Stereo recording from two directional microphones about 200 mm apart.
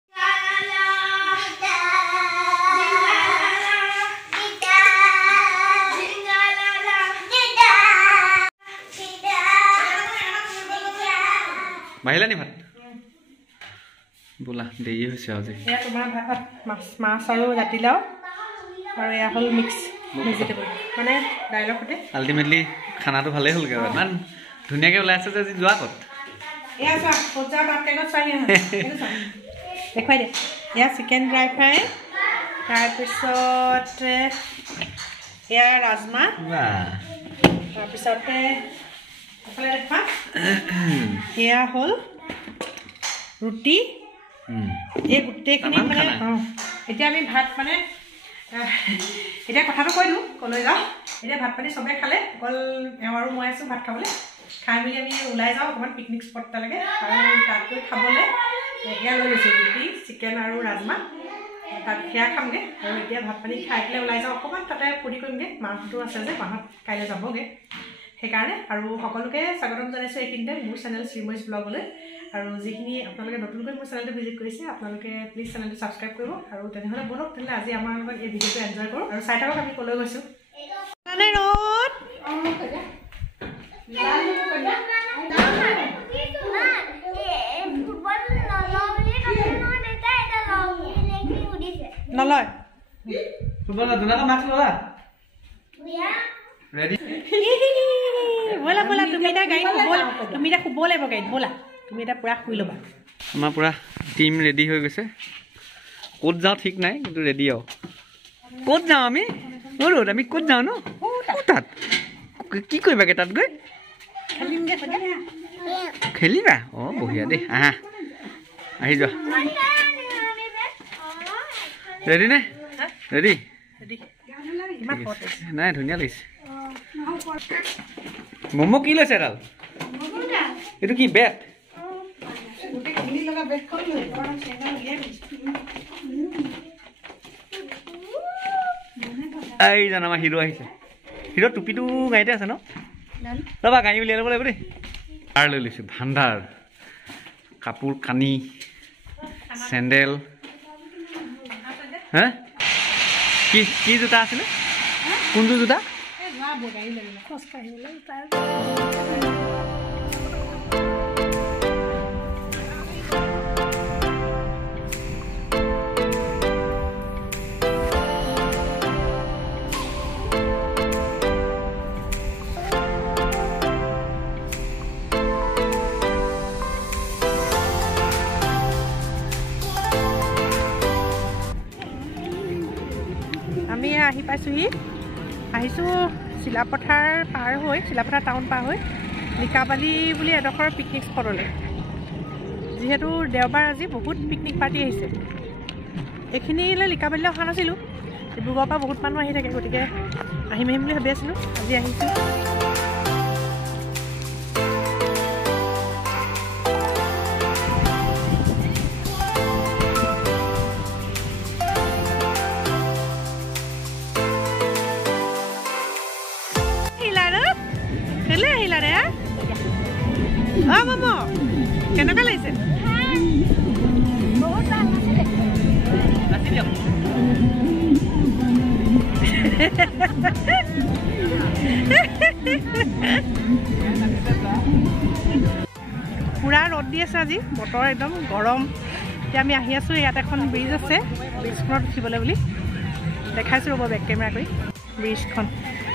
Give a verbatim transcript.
বাহিলা নি ভাত বোলা দেৰি হৈছে আজি এয়া তোমাৰ ভাত মাছ মাছ আৰু জাতিলাও আৰু এয়া হল মিক্স ভেজিটেবল মানে ডাইলৰ সৈতে আল্টিমেটলি খানাটো ভালেই হ'ল গৈ ইমান ধুনীয়াকৈ ওলাইছে যে আজি যোৱা ক'ত এয়া চা পজা বাকেটত চাই না দেখুৱাই দে এয়া চিকেন ড্ৰাই ফ্ৰাই তাৰপিছত এয়া ৰাজমা তাৰপিছতে এফালে দেখা এয়া হ'ল ৰুটি এই গোটেইখিনি মানে এতিয়া আমি ভাত মানে এতিয়া কথাটো কৈ দিওঁ কলৈ যাওঁ এতিয়া ভাত পানী চবে খালে অকল এওঁ আৰু মই আছোঁ ভাত খাবলৈ খাই মেলি আমি ওলাই যাওঁ অকণমান পিকনিক স্পট এটা লাগে আৰু তাত গৈ খাবলৈ এয়া লৈ লৈছোঁ ৰুটি চিকেন আৰু ৰাজমা তাত সেয়া খামগৈ আৰু এতিয়া ভাত পানী খাই পেলাই ওলাই যাওঁ অকণমান তাতে ফূৰ্তি কৰিমগৈ মাহঁতো আছে যে মাহঁত কাইলৈ যাবগৈ সেইকাৰণে আৰু সকলোকে স্বাগতম জনাইছোঁ এইখিনিতে মোৰ চেনেল শ্ৰীময়ীজ ব্লগলৈ আৰু যিখিনি আপোনালোকে নতুনকৈ মোৰ চেনেলটো ভিজিট কৰিছে আপোনালোকে প্লিজ চেনেলটো ছাবস্ক্ৰাইব কৰিব আৰু তেনেহ'লে বলক তেনেহ'লে আজি আমাৰ লগত এই ভিডিঅ'টো এনজয় কৰোঁ আৰু চাই থাকক আমি ক'লৈ গৈছোঁ নলয় बोला बोला तुम इधर गाइड बोल तुम इधर खूब बोले गाइड बोला तुम इधर पूरा खुई लबा हमार पूरा टीम रेडी हो गइसे कोत जाओ ठीक নাই কিন্তু রেডি হও কোত যাও আমি ওর আমি কোত যাও ন কোতাত কি কইবা কে তাত গই খেলিমগে সজা খেলিবা ও বহিয়া দে আহা আহি যা রেডি নে রেডি রেডি নাই ধুনিয়া লাগিছে মোমো কি লৈছে এডাল এইটো কি বেট এই জান আমাৰ হিৰো আহিছে হিৰো টুপিটো গাইতে আছে ন ৰবা গাড়ী উলিয়াই ল'ব লাগিব দেই আৰু লৈ লৈছোঁ ভাণ্ডাৰ কাপোৰ কানি চেণ্ডেল হা কি কি জোতা আছিলে কোনটো জোতা আমি আহি পাইছোহি আহিছোঁ চিলাপথাৰ পাৰ হৈ চিলাপথাৰ টাউন পাৰ হৈ লিকাবালি বুলি এডোখৰ পিকনিক স্পটলৈ যিহেতু দেওবাৰ আজি বহুত পিকনিক পাৰ্টি আহিছে এইখিনিলৈ লিকাবালিলৈ অহা নাছিলোঁ ডিব্ৰুগড়ৰ পৰা বহুত মানুহ আহি থাকে গতিকে আহিম আহিম বুলি ভাবি আছিলোঁ আজি আহিছোঁ Ah, mama, কেনেকুৱা লাগিছে বহুত ভাল আছে আছে দিও পুৰা ৰ'দ দি আছে আজি বতৰ একদম গৰম এতিয়া আমি আহি আছোঁ ইয়াত এখন ব্ৰিজ আছে ব্ৰিজখনত উঠিবলৈ বুলি দেখাইছোঁ ৰ'ব বেক কেমেৰা কৰি ব্ৰিজখন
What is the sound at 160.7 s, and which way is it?
Music, centre (ahead or behind).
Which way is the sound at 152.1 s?
10° left (ahead or behind).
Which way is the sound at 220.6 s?
5° left (ahead or behind).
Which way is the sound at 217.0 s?
Centre (ahead or behind).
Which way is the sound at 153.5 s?
10° left (ahead or behind).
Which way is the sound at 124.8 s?
5° left (ahead or behind).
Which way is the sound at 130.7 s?
5° left (ahead or behind).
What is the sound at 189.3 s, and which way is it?
Speech, 60° left (ahead or behind).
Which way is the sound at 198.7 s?
15° left (ahead or behind).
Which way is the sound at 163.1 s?
Centre (ahead or behind).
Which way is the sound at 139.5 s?
10° left (ahead or behind).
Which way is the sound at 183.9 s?
10° left (ahead or behind).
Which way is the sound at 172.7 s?
Centre (ahead or behind).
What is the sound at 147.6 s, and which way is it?
Speech, 5° left (ahead or behind).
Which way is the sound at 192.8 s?
15° left (ahead or behind).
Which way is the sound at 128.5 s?
5° left (ahead or behind).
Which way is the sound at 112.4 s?
10° left (ahead or behind).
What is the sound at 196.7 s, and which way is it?
Speech, 10° left (ahead or behind).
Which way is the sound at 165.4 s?
Centre (ahead or behind).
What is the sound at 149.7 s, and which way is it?
Speech, 5° left (ahead or behind).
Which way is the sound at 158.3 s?
10° right (ahead or behind).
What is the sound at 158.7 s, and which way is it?
Music, centre (ahead or behind).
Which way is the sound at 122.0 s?
5° left (ahead or behind).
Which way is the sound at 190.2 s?
10° left (ahead or behind).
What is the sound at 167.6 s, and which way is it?
Music, 5° right (ahead or behind).